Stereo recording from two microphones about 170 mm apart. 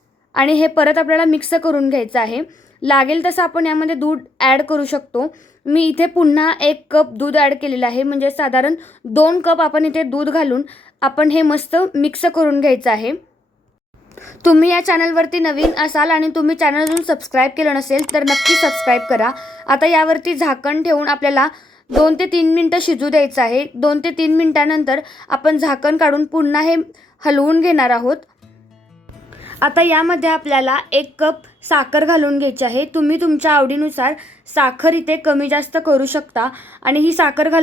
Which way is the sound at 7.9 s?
30° left (ahead or behind).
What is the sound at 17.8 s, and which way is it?
Bell, centre (ahead or behind).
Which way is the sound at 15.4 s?
Centre (ahead or behind).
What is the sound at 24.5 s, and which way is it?
Speech, 25° left (ahead or behind).